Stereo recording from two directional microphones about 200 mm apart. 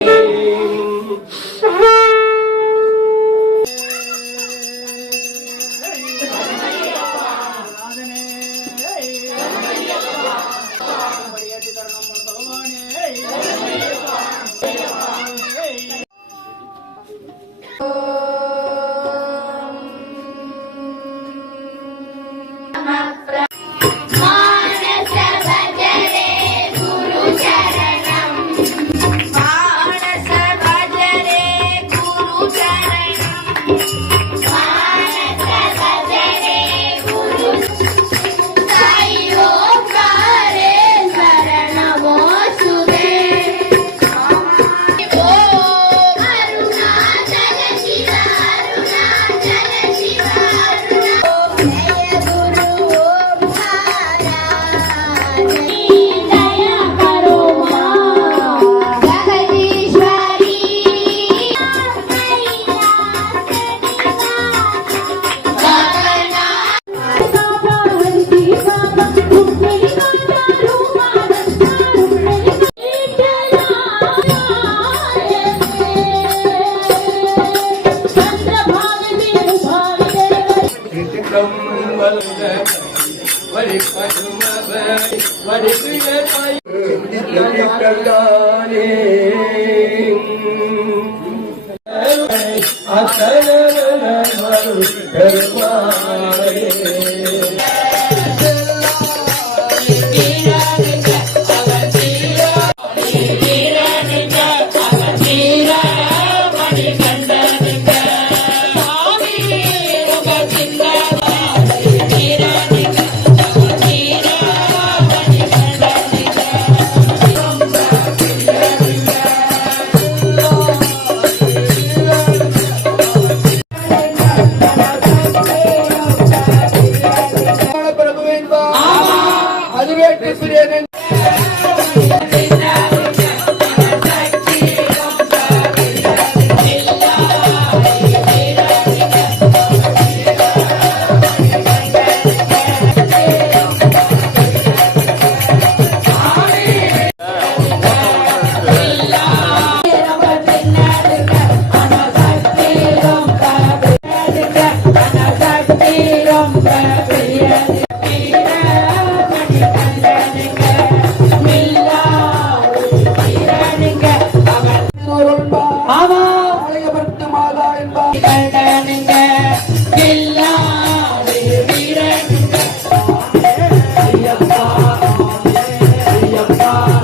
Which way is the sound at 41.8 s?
55° right (ahead or behind).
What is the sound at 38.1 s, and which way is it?
Music, 50° right (ahead or behind).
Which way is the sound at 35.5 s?
30° right (ahead or behind).